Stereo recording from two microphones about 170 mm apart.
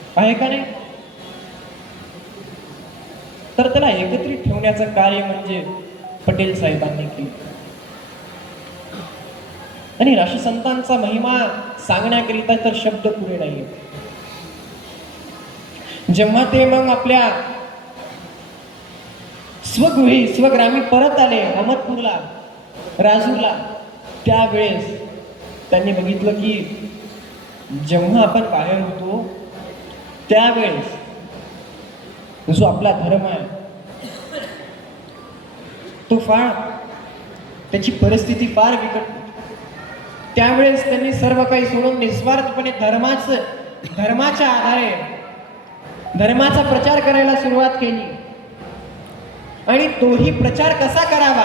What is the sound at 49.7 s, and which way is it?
A man's voice, 35° right (ahead or behind).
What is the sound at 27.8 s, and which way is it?
A woman's voice, 40° right (ahead or behind).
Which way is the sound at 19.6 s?
40° right (ahead or behind).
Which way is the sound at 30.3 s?
40° right (ahead or behind).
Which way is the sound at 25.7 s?
40° right (ahead or behind).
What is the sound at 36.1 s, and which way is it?
A woman's voice, 50° right (ahead or behind).